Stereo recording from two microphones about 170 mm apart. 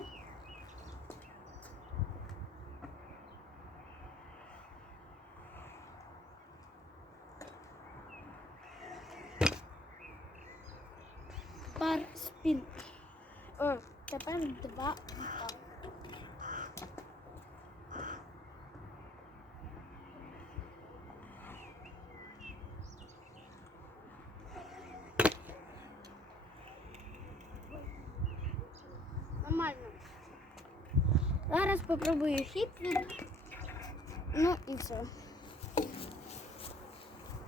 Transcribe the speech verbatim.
Бар спін. О, тепер два. Нормально. Зараз попробую хід від... Ну і все.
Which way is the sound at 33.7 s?
20° left (ahead or behind).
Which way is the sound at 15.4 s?
25° left (ahead or behind).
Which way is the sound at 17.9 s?
50° right (ahead or behind).